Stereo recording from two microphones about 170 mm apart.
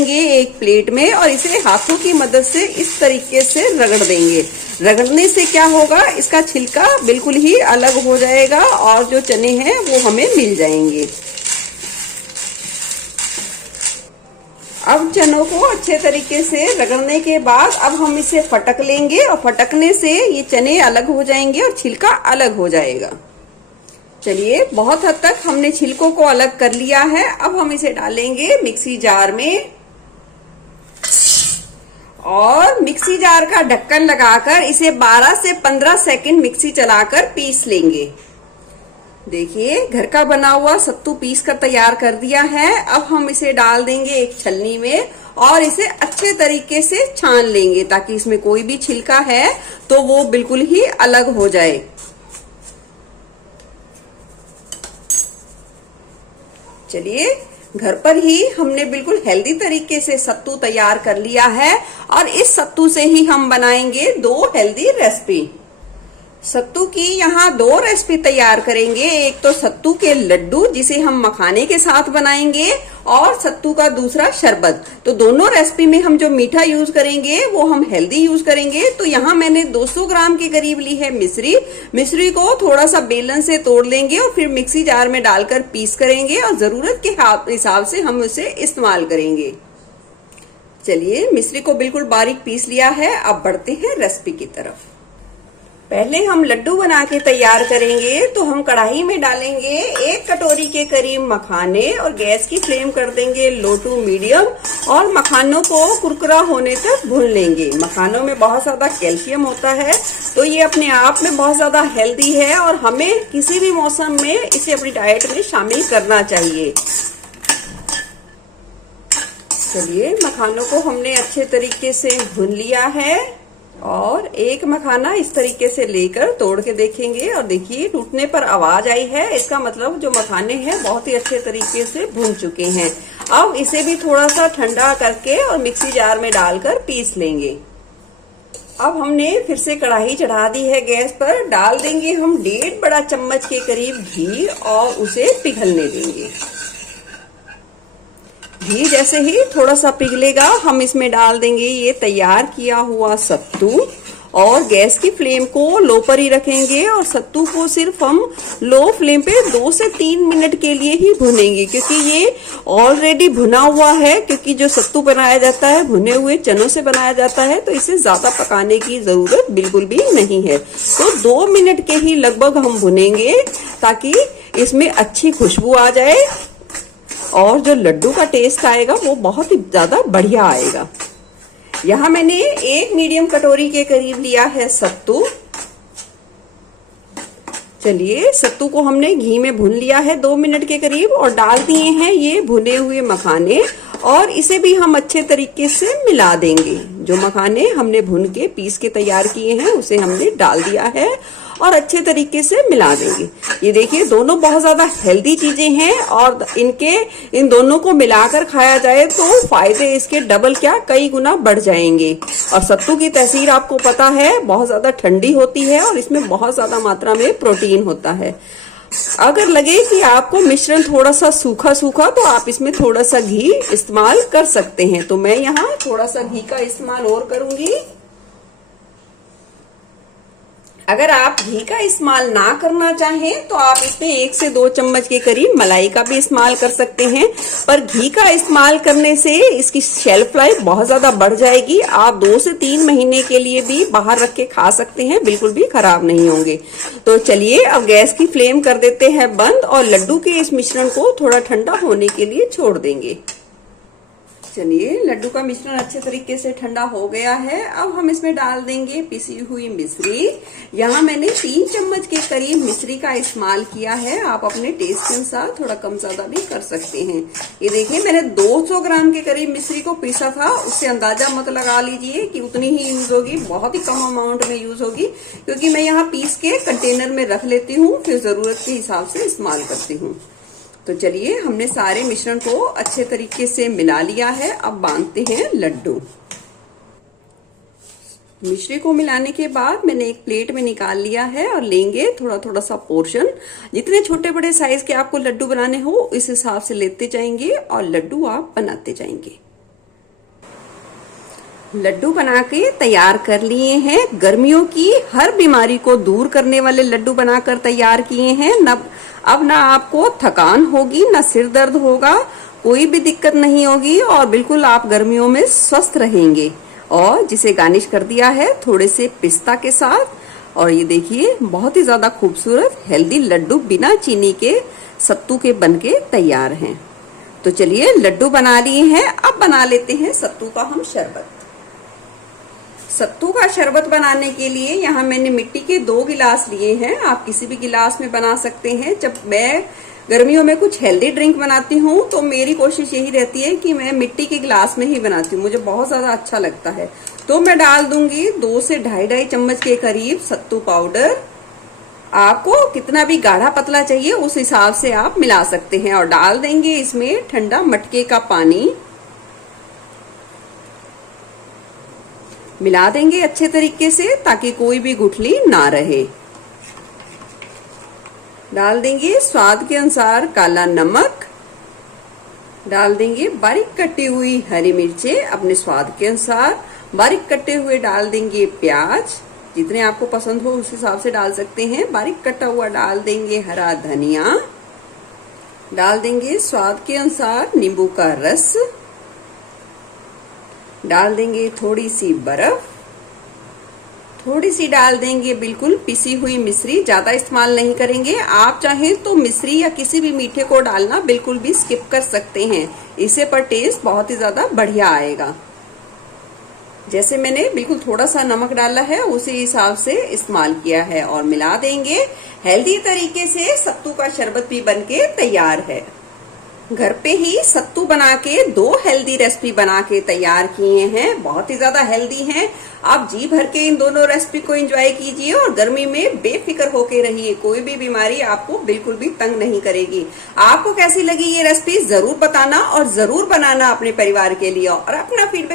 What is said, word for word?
एक प्लेट में और इसे हाथों की मदद से इस तरीके से रगड़ देंगे। रगड़ने से क्या होगा, इसका छिलका बिल्कुल ही अलग हो जाएगा और जो चने हैं वो हमें मिल जाएंगे। अब चनों को अच्छे तरीके से रगड़ने के बाद अब हम इसे फटक लेंगे और फटकने से ये चने अलग हो जाएंगे और छिलका अलग हो जाएगा। चलिए, बहुत हद तक हमने छिलकों को अलग कर लिया है। अब हम इसे डालेंगे मिक्सी जार में और मिक्सी जार का ढक्कन लगाकर इसे बारह से पंद्रह सेकंड मिक्सी चलाकर पीस लेंगे। देखिए, घर का बना हुआ सत्तू पीस कर तैयार कर दिया है। अब हम इसे डाल देंगे एक छलनी में और इसे अच्छे तरीके से छान लेंगे ताकि इसमें कोई भी छिलका है तो वो बिल्कुल ही अलग हो जाए। चलिए, घर पर ही हमने बिल्कुल हेल्दी तरीके से सत्तू तैयार कर लिया है और इस सत्तू से ही हम बनाएंगे दो हेल्दी रेसिपी। सत्तू की यहाँ दो रेसिपी तैयार करेंगे। एक तो सत्तू के लड्डू जिसे हम मखाने के साथ बनाएंगे और सत्तू का दूसरा शरबत। तो दोनों रेसिपी में हम जो मीठा यूज करेंगे वो हम हेल्दी यूज करेंगे। तो यहाँ मैंने दो सौ ग्राम के करीब ली है मिश्री। मिश्री को थोड़ा सा बेलन से तोड़ लेंगे और फिर मिक्सी जार में डालकर पीस करेंगे और जरूरत के हिसाब से हम उसे इस्तेमाल करेंगे। चलिए, मिश्री को बिल्कुल बारीक पीस लिया है। अब बढ़ते हैं रेसिपी की तरफ। पहले हम लड्डू बना के तैयार करेंगे। तो हम कढ़ाई में डालेंगे एक कटोरी के करीब मखाने और गैस की फ्लेम कर देंगे लो टू मीडियम और मखानों को कुरकुरा होने तक भून लेंगे। मखानों में बहुत ज्यादा कैल्शियम होता है तो ये अपने आप में बहुत ज्यादा हेल्दी है और हमें किसी भी मौसम में इसे अपनी डाइट में शामिल करना चाहिए। चलिए, मखानों को हमने अच्छे तरीके से भून लिया है और एक मखाना इस तरीके से लेकर तोड़ के देखेंगे और देखिए टूटने पर आवाज आई है। इसका मतलब जो मखाने हैं बहुत ही अच्छे तरीके से भून चुके हैं। अब इसे भी थोड़ा सा ठंडा करके और मिक्सी जार में डालकर पीस लेंगे। अब हमने फिर से कढ़ाई चढ़ा दी है गैस पर। डाल देंगे हम डेढ़ बड़ा चम्मच के करीब घी और उसे पिघलने देंगे। घी जैसे ही थोड़ा सा पिघलेगा हम इसमें डाल देंगे ये तैयार किया हुआ सत्तू और गैस की फ्लेम को लो पर ही रखेंगे और सत्तू को सिर्फ हम लो फ्लेम पे दो से तीन मिनट के लिए ही भुनेंगे क्योंकि ये ऑलरेडी भुना हुआ है। क्योंकि जो सत्तू बनाया जाता है भुने हुए चनों से बनाया जाता है तो इसे ज्यादा पकाने की जरूरत बिल्कुल भी नहीं है। तो दो मिनट के ही लगभग हम भुनेंगे ताकि इसमें अच्छी खुशबू आ जाए और जो लड्डू का टेस्ट आएगा वो बहुत ही ज्यादा बढ़िया आएगा। यहाँ मैंने एक मीडियम कटोरी के करीब लिया है सत्तू। चलिए, सत्तू को हमने घी में भून लिया है दो मिनट के करीब और डाल दिए हैं ये भुने हुए मखाने और इसे भी हम अच्छे तरीके से मिला देंगे। जो मखाने हमने भून के पीस के तैयार किए हैं उसे हमने डाल दिया है और अच्छे तरीके से मिला देंगे। ये देखिए दोनों बहुत ज्यादा हेल्दी चीजें हैं और इनके इन दोनों को मिलाकर खाया जाए तो फायदे इसके डबल क्या कई गुना बढ़ जाएंगे। और सत्तू की तहसीर आपको पता है बहुत ज्यादा ठंडी होती है और इसमें बहुत ज्यादा मात्रा में प्रोटीन होता है। अगर लगे कि आपको मिश्रण थोड़ा सा सूखा सूखा तो आप इसमें थोड़ा सा घी इस्तेमाल कर सकते हैं। तो मैं यहाँ थोड़ा सा घी का इस्तेमाल और करूंगी। अगर आप घी का इस्तेमाल ना करना चाहें तो आप इसमें एक से दो चम्मच के करीब मलाई का भी इस्तेमाल कर सकते हैं, पर घी का इस्तेमाल करने से इसकी शेल्फ लाइफ बहुत ज्यादा बढ़ जाएगी। आप दो से तीन महीने के लिए भी बाहर रख के खा सकते हैं, बिल्कुल भी खराब नहीं होंगे। तो चलिए अब गैस की फ्लेम कर देते हैं बंद और लड्डू के इस मिश्रण को थोड़ा ठंडा होने के लिए छोड़ देंगे। चलिए लड्डू का मिश्रण अच्छे तरीके से ठंडा हो गया है। अब हम इसमें डाल देंगे पिसी हुई मिश्री। यहाँ मैंने तीन चम्मच के करीब मिश्री का इस्तेमाल किया है। आप अपने टेस्ट के अनुसार थोड़ा कम ज्यादा भी कर सकते हैं। ये देखिए मैंने दो सौ ग्राम के करीब मिश्री को पीसा था, उससे अंदाजा मत लगा लीजिए कि उतनी ही यूज होगी, बहुत ही कम अमाउंट में यूज होगी, क्योंकि मैं यहाँ पीस के कंटेनर में रख लेती हूँ, फिर जरूरत के हिसाब से इस्तेमाल करती हूँ। तो चलिए हमने सारे मिश्रण को अच्छे तरीके से मिला लिया है। अब बांधते हैं लड्डू। मिश्री को मिलाने के बाद मैंने एक प्लेट में निकाल लिया है और लेंगे थोड़ा थोड़ा सा पोर्शन। जितने छोटे बड़े साइज के आपको लड्डू बनाने हो इस हिसाब से लेते जाएंगे और लड्डू आप बनाते जाएंगे। लड्डू बना के तैयार कर लिए हैं। गर्मियों की हर बीमारी को दूर करने वाले लड्डू बनाकर तैयार किए हैं। न अब ना आपको थकान होगी, ना सिर दर्द होगा, कोई भी दिक्कत नहीं होगी और बिल्कुल आप गर्मियों में स्वस्थ रहेंगे। और जिसे गार्निश कर दिया है थोड़े से पिस्ता के साथ। और ये देखिए बहुत ही ज्यादा खूबसूरत हेल्दी लड्डू बिना चीनी के सत्तू के बनके तैयार हैं। तो चलिए लड्डू बना लिए हैं। अब बना लेते हैं सत्तू का हम शरबत। सत्तू का शरबत बनाने के लिए यहाँ मैंने मिट्टी के दो गिलास लिए हैं। आप किसी भी गिलास में बना सकते हैं। जब मैं गर्मियों में कुछ हेल्दी ड्रिंक बनाती हूँ तो मेरी कोशिश यही रहती है कि मैं मिट्टी के गिलास में ही बनाती हूँ, मुझे बहुत ज्यादा अच्छा लगता है। तो मैं डाल दूंगी दो से ढाई ढाई चम्मच के करीब सत्तू पाउडर। आपको कितना भी गाढ़ा पतला चाहिए उस हिसाब से आप मिला सकते हैं। और डाल देंगे इसमें ठंडा मटके का पानी। मिला देंगे अच्छे तरीके से ताकि कोई भी गुठली ना रहे। डाल देंगे स्वाद के अनुसार काला नमक। डाल देंगे बारीक कटी हुई हरी मिर्चें अपने स्वाद के अनुसार। बारीक कटे हुए डाल देंगे प्याज, जितने आपको पसंद हो उस हिसाब से डाल सकते हैं। बारीक कटा हुआ डाल देंगे हरा धनिया। डाल देंगे स्वाद के अनुसार नींबू का रस। डाल देंगे थोड़ी सी बर्फ। थोड़ी सी डाल देंगे बिल्कुल पिसी हुई मिश्री, ज्यादा इस्तेमाल नहीं करेंगे। आप चाहें तो मिश्री या किसी भी मीठे को डालना बिल्कुल भी स्किप कर सकते हैं, इससे पर टेस्ट बहुत ही ज्यादा बढ़िया आएगा। जैसे मैंने बिल्कुल थोड़ा सा नमक डाला है उसी हिसाब से इस्तेमाल किया है। और मिला देंगे। हेल्दी तरीके से सत्तू का शरबत भी बनके तैयार है। घर पे ही सत्तू बना के दो हेल्दी रेसिपी बना के तैयार किए हैं, बहुत ही ज्यादा हेल्दी हैं। आप जी भर के इन दोनों रेसिपी को एंजॉय कीजिए और गर्मी में बेफिक्र होके रहिए। कोई भी बीमारी आपको बिल्कुल भी तंग नहीं करेगी। आपको कैसी लगी ये रेसिपी जरूर बताना और जरूर बनाना अपने परिवार के लिए और अपना फीडबैक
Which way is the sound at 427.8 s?
65° left (ahead or behind).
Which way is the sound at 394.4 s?
60° left (ahead or behind).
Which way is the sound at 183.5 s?
55° left (ahead or behind).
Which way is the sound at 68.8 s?
65° left (ahead or behind).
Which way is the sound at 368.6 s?
70° left (ahead or behind).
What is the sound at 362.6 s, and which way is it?
A woman's voice, 65° left (ahead or behind).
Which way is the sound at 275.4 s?
65° left (ahead or behind).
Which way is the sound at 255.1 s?
60° left (ahead or behind).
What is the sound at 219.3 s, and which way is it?
A woman's voice, 45° left (ahead or behind).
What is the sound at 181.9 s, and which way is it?
Speech, 50° left (ahead or behind).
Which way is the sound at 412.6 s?
50° left (ahead or behind).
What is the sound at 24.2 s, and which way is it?
A woman's voice, 65° left (ahead or behind).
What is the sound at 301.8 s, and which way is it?
A woman's voice, 75° left (ahead or behind).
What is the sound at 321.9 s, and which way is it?
A woman's voice, 80° left.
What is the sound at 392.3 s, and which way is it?
A woman's voice, 60° left (ahead or behind).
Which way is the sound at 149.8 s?
50° left (ahead or behind).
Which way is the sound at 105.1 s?
45° left (ahead or behind).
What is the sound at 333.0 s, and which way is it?
A woman's voice, 70° left (ahead or behind).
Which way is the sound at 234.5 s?
40° left (ahead or behind).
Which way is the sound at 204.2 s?
45° left (ahead or behind).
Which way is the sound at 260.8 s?
65° left (ahead or behind).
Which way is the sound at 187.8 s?
50° left (ahead or behind).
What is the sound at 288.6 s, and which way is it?
A woman's voice, 70° left (ahead or behind).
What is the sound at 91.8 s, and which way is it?
A woman's voice, 60° left (ahead or behind).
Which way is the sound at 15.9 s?
50° left (ahead or behind).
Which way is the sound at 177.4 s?
40° left (ahead or behind).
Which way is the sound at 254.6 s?
75° left (ahead or behind).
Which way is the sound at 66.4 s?
55° left (ahead or behind).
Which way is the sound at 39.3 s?
70° left (ahead or behind).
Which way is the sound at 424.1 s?
70° left (ahead or behind).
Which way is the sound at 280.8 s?
65° left (ahead or behind).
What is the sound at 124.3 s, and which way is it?
Speech, 50° left (ahead or behind).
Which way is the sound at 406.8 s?
55° left (ahead or behind).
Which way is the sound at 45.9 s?
65° left (ahead or behind).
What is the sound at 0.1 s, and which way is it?
Speech, 65° left (ahead or behind).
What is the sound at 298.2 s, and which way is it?
A woman's voice, 65° left (ahead or behind).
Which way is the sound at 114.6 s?
40° left (ahead or behind).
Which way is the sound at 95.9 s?
45° left (ahead or behind).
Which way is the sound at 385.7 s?
65° left (ahead or behind).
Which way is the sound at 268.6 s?
65° left (ahead or behind).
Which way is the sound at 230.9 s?
50° left (ahead or behind).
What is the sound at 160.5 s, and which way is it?
A woman's voice, 40° left (ahead or behind).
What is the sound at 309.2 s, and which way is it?
A woman's voice, 75° left (ahead or behind).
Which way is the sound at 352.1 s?
65° left (ahead or behind).